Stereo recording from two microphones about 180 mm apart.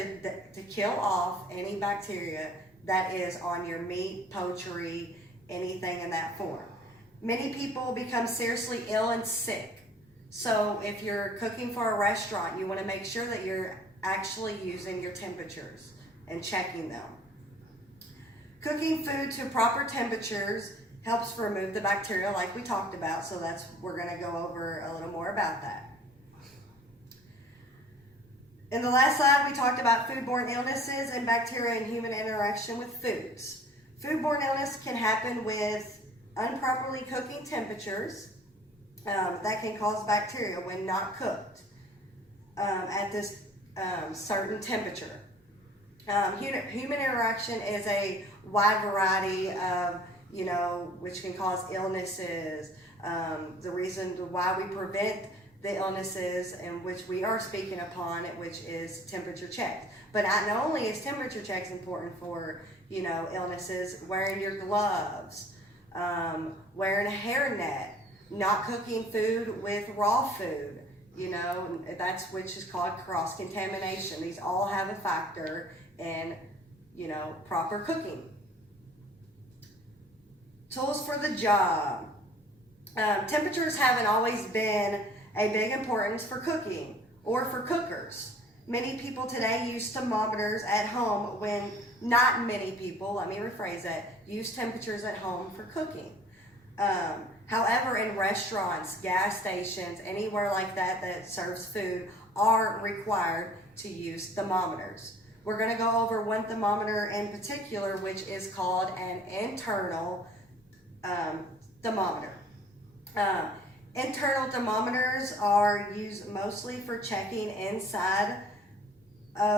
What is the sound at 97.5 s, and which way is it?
A woman's voice, 15° left (ahead or behind).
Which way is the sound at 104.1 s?
15° left (ahead or behind).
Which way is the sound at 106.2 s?
15° left (ahead or behind).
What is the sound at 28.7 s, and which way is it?
A woman's voice, 15° left (ahead or behind).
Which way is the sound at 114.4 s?
15° left (ahead or behind).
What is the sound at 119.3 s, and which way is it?
Frog, 15° left (ahead or behind).